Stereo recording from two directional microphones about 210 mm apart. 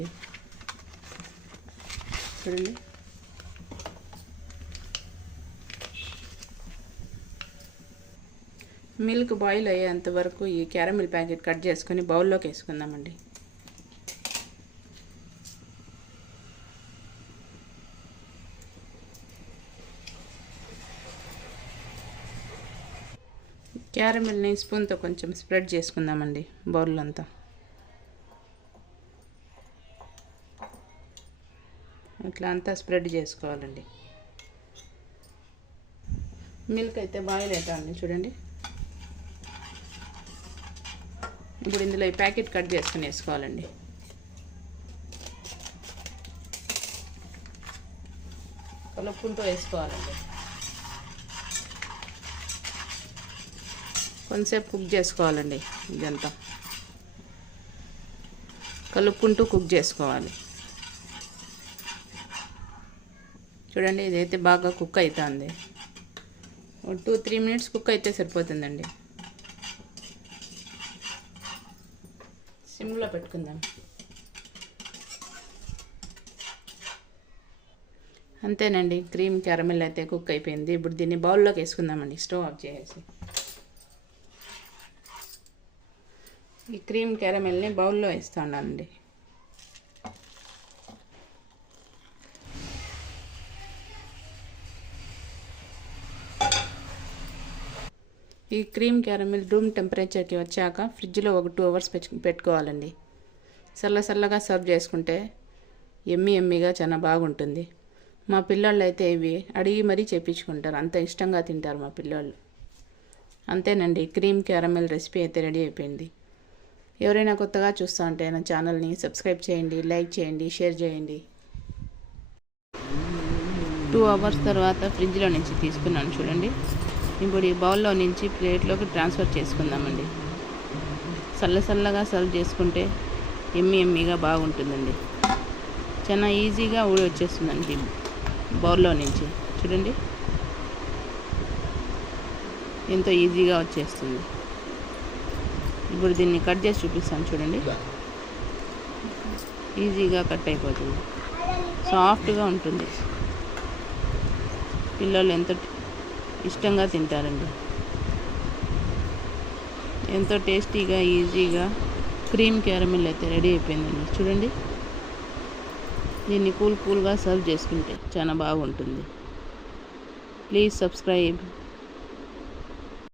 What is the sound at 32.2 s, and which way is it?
Speech, 45° right (ahead or behind).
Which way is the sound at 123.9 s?
Centre (ahead or behind).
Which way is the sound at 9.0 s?
55° right (ahead or behind).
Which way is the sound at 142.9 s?
Centre (ahead or behind).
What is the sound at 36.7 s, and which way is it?
Speech, 45° right (ahead or behind).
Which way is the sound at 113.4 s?
55° right (ahead or behind).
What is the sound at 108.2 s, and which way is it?
Speech, 50° right (ahead or behind).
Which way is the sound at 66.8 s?
45° right (ahead or behind).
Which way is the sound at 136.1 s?
Centre (ahead or behind).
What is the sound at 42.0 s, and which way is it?
Speech, 50° right (ahead or behind).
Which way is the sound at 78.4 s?
55° right (ahead or behind).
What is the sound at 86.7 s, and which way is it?
Speech, 35° right (ahead or behind).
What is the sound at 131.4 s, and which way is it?
Speech, centre (ahead or behind).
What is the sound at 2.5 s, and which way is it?
Speech, 50° right (ahead or behind).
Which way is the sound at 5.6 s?
5° left (ahead or behind).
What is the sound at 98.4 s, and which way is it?
Speech, 55° right (ahead or behind).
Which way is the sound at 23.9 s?
55° right (ahead or behind).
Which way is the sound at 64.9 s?
55° right (ahead or behind).